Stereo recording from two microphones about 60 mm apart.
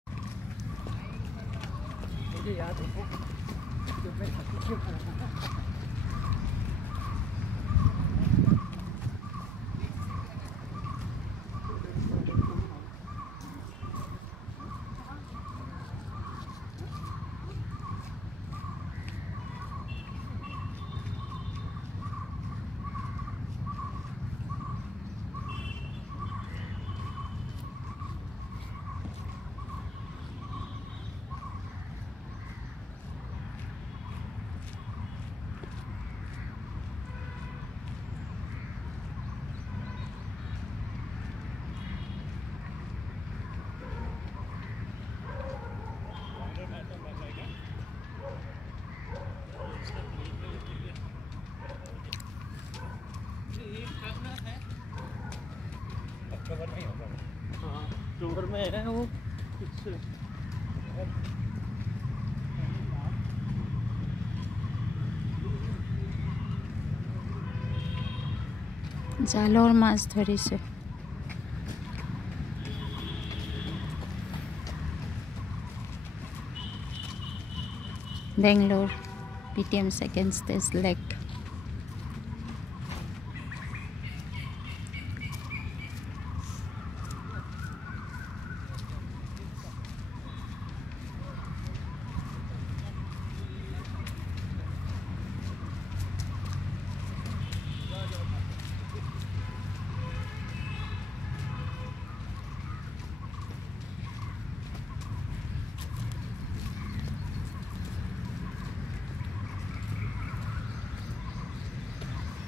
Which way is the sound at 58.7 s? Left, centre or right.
Left.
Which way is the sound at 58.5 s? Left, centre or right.
Centre.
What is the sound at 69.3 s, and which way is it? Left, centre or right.
Speech, left.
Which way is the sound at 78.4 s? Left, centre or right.
Left.